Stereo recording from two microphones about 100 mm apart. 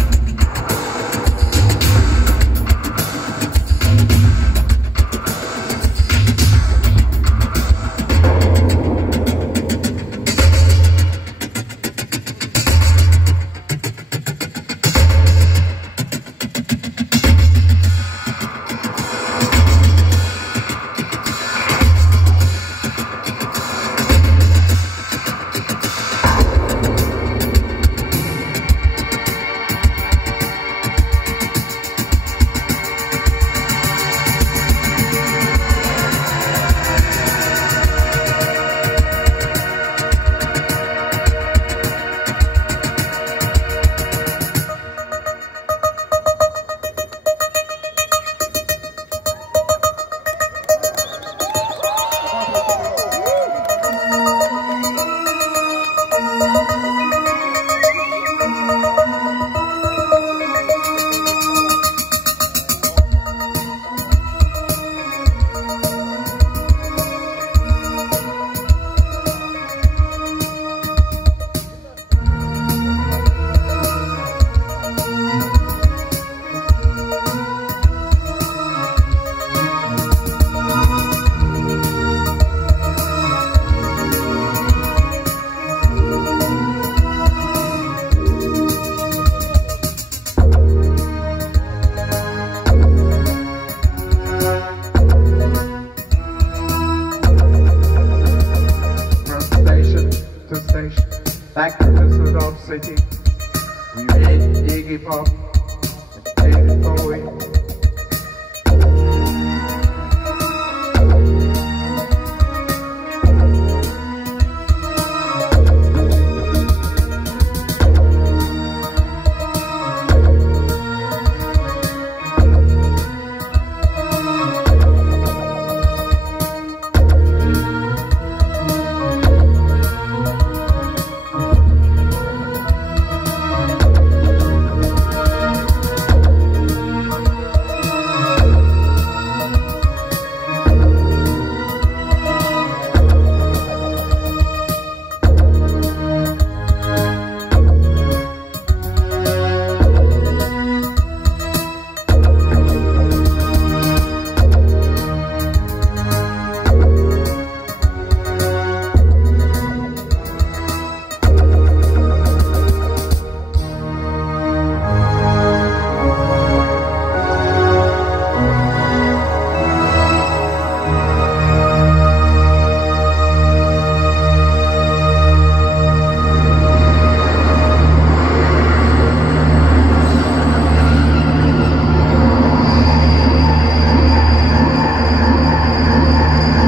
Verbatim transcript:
Back to Düsseldorf City, we made Iggy Pop and David Bowie.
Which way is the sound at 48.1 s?
35° right (ahead or behind).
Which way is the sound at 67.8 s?
30° right (ahead or behind).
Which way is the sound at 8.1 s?
30° right (ahead or behind).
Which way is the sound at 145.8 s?
35° right (ahead or behind).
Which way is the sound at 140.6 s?
35° right (ahead or behind).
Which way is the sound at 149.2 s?
35° right (ahead or behind).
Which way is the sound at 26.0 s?
35° right (ahead or behind).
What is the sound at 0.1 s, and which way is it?
Music, 30° right (ahead or behind).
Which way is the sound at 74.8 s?
35° right (ahead or behind).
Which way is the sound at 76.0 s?
35° right (ahead or behind).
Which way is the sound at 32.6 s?
35° right (ahead or behind).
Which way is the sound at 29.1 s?
35° right (ahead or behind).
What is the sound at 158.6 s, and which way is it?
Music, 30° right (ahead or behind).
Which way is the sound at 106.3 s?
35° right (ahead or behind).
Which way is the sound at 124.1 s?
30° right (ahead or behind).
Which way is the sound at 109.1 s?
35° right (ahead or behind).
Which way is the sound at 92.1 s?
35° right (ahead or behind).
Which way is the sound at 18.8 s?
30° right (ahead or behind).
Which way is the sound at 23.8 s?
35° right (ahead or behind).